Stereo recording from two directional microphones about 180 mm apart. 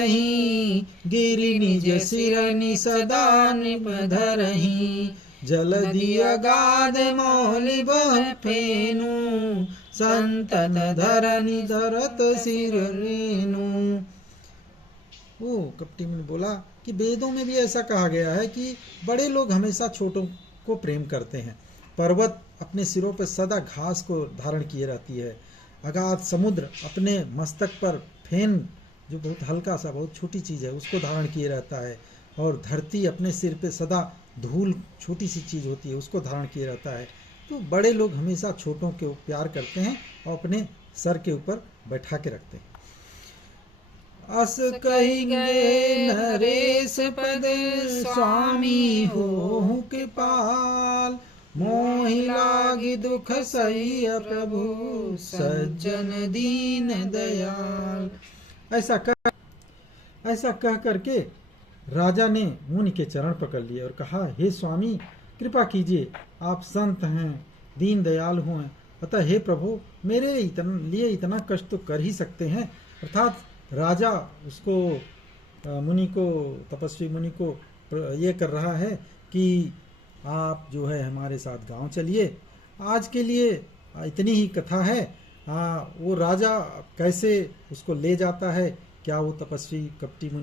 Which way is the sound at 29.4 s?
50° left (ahead or behind).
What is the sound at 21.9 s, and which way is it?
Speech, 50° left (ahead or behind).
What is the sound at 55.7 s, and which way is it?
Mantra, centre (ahead or behind).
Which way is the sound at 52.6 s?
50° left (ahead or behind).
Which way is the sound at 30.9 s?
50° left (ahead or behind).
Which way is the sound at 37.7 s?
55° left (ahead or behind).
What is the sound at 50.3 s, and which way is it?
Mantra, 45° left (ahead or behind).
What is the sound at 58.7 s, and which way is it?
Speech, 50° left (ahead or behind).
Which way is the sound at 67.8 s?
40° left (ahead or behind).